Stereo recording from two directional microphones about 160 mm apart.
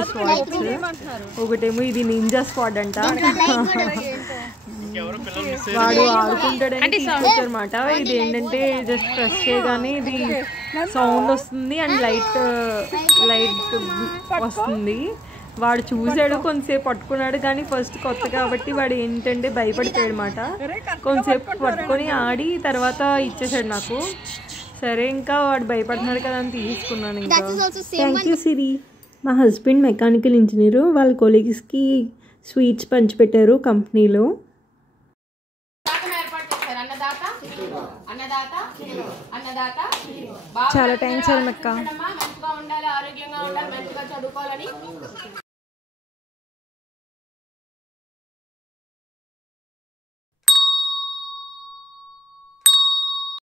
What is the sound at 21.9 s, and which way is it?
A woman's voice, 10° left (ahead or behind).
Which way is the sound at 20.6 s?
10° right (ahead or behind).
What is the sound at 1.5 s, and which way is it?
Speech, 10° left (ahead or behind).